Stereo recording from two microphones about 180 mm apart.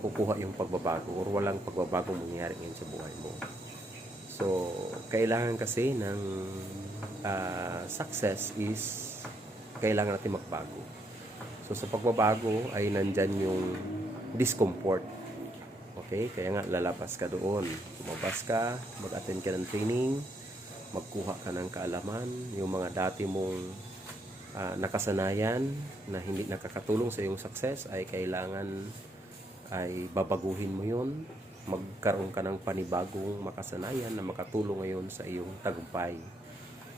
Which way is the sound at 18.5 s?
15° right (ahead or behind).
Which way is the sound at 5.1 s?
15° right (ahead or behind).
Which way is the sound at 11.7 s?
15° right (ahead or behind).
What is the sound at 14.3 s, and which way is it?
Speech, 15° right (ahead or behind).